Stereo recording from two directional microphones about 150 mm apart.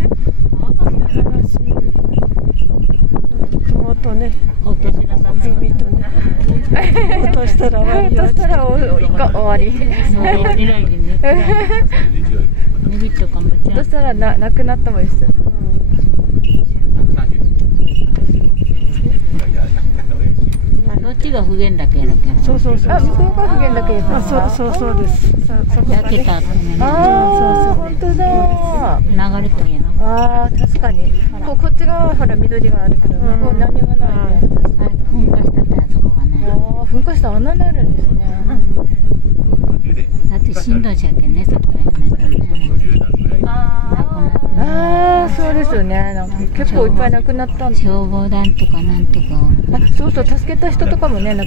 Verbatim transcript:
雲とね、海とね、落としたら終わり。落としたら終わり。落としたらななくなったもいいっす。そっちが不言だけやけど。そうそうそう。あ、向こうが不言だけです。あ、そうそうそうです。焼けた後ね。ああ、本当だ。流れとんやな。ああ、確かに。こうこっち側はほら緑があるけど、向こう何もないね。噴火したってそこがね。ああ、噴火したらあんなになるんですね。だって振動車やけんね、そこら辺の人ね。ああ、そうですよね。なんか結構いっぱい亡くなったんで。消防団とかなんとか。あ、そうそう、助けた人とかもね。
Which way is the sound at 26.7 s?
25° right (ahead or behind).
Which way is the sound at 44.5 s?
20° right (ahead or behind).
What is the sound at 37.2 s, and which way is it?
Speech, 20° right (ahead or behind).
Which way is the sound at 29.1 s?
30° right (ahead or behind).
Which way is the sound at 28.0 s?
15° right (ahead or behind).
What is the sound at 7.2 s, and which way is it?
Speech, 40° right (ahead or behind).